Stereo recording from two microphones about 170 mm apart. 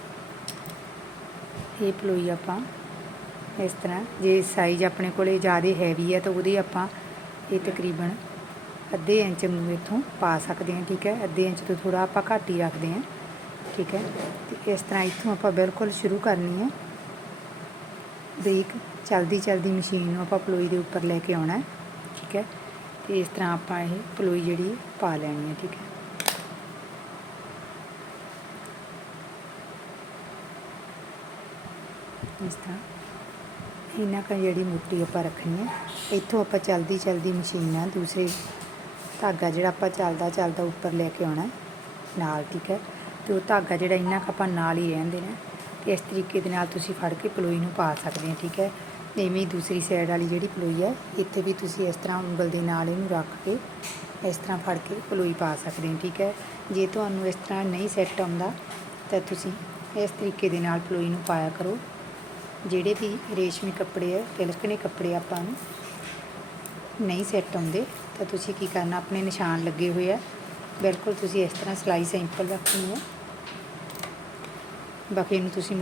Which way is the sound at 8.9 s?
10° right (ahead or behind).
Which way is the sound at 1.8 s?
10° right (ahead or behind).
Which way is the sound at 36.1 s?
20° right (ahead or behind).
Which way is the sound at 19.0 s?
15° right (ahead or behind).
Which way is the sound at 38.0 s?
20° right (ahead or behind).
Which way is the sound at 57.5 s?
5° right (ahead or behind).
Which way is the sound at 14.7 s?
15° right (ahead or behind).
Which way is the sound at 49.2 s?
5° right (ahead or behind).